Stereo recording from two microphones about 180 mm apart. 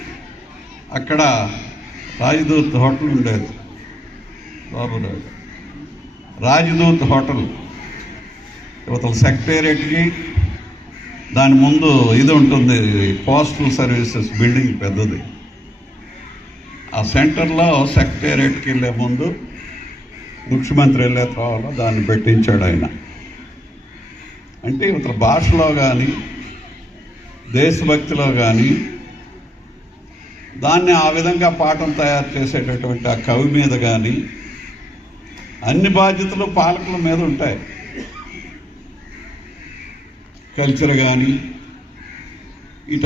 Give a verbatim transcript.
అక్కడ రాజదూత్ హోటల్ ఉండేది. బాబురాజు రాజదూత్ హోటల్ ఇవతల సెక్రటేరియట్కి దాని ముందు ఇది ఉంటుంది, పోస్టల్ సర్వీసెస్ బిల్డింగ్ పెద్దది. ఆ సెంటర్లో సెక్రటేరియట్కి వెళ్ళే ముందు ముఖ్యమంత్రి వెళ్ళే త్రోవలో దాన్ని పెట్టించాడు ఆయన. అంటే ఇతర భాషలో కానీ దేశభక్తిలో కానీ దాన్ని ఆ విధంగా పాఠం తయారు చేసేటటువంటి ఆ కవి మీద కానీ అన్ని బాధ్యతలు పాలకుల మీద ఉంటాయి. కల్చర్ కానీ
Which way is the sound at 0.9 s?
15° left (ahead or behind).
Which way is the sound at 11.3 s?
20° left (ahead or behind).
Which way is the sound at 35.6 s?
20° left (ahead or behind).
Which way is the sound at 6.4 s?
15° left (ahead or behind).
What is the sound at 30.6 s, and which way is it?
A man's voice, 15° left (ahead or behind).